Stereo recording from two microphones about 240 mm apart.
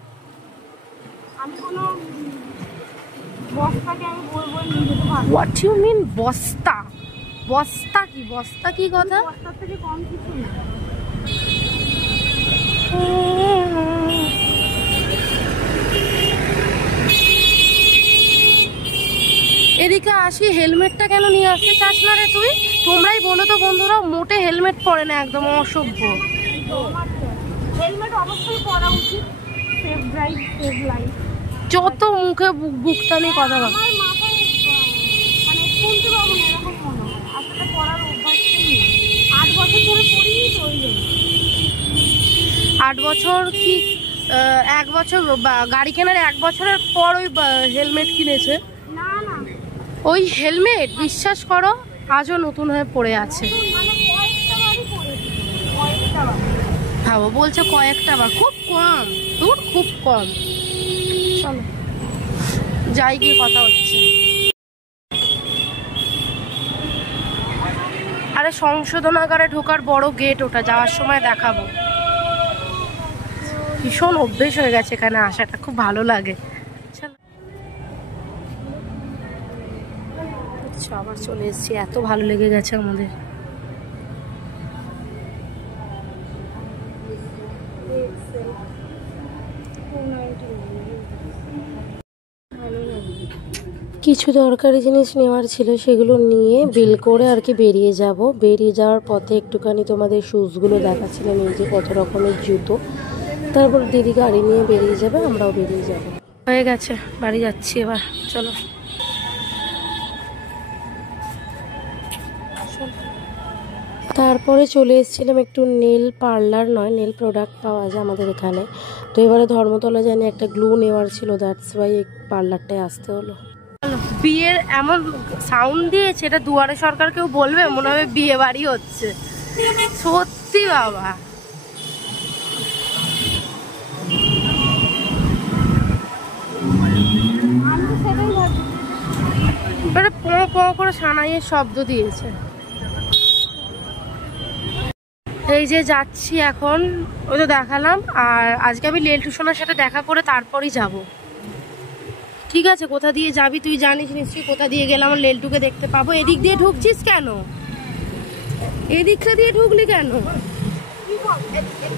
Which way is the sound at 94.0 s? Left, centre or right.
Left.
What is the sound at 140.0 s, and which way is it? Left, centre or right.
Speech, centre.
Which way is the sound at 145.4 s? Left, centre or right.
Centre.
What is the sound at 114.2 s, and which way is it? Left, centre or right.
Speech, left.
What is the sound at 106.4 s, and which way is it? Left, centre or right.
A woman's voice, centre.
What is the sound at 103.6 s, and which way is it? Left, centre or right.
Speech, left.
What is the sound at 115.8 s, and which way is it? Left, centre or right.
A woman's voice, left.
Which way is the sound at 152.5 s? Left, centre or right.
Left.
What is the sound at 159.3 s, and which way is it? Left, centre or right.
Speech, left.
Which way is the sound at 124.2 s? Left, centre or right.
Centre.